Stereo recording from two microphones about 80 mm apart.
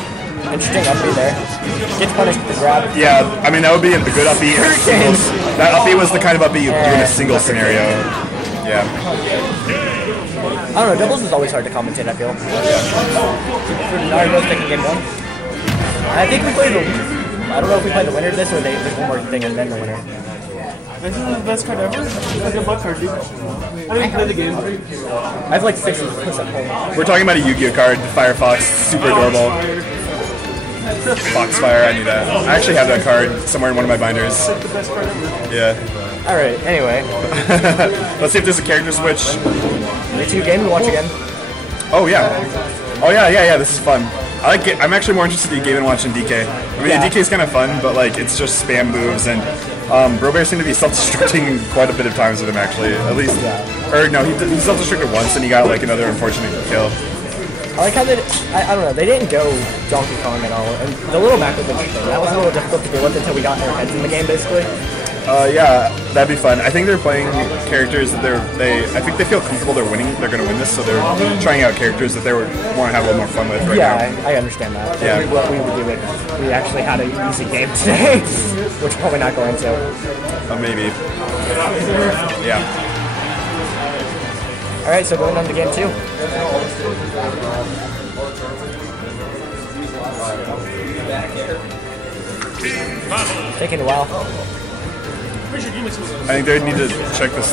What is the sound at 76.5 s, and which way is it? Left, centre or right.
Speech, centre.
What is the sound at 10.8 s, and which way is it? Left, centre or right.
A man's voice, right.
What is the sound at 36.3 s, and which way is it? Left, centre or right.
Speech, right.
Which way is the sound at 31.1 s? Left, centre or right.
Centre.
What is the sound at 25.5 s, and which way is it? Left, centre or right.
Speech, right.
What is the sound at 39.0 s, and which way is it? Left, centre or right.
Speech, centre.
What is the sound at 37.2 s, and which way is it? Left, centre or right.
Speech, centre.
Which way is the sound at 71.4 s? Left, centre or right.
Centre.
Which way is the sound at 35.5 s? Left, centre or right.
Centre.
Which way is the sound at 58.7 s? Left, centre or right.
Right.